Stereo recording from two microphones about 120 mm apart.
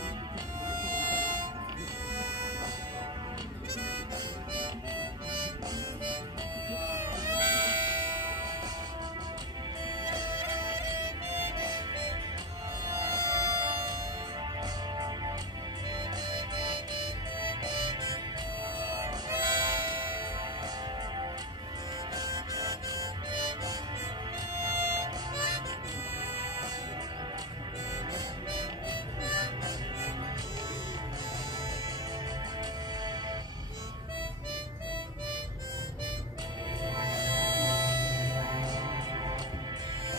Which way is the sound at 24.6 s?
25° right (ahead or behind).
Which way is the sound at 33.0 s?
35° right (ahead or behind).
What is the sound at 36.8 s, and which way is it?
Music, 40° right (ahead or behind).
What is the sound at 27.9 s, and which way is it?
Harmonica, 35° right (ahead or behind).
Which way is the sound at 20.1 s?
40° right (ahead or behind).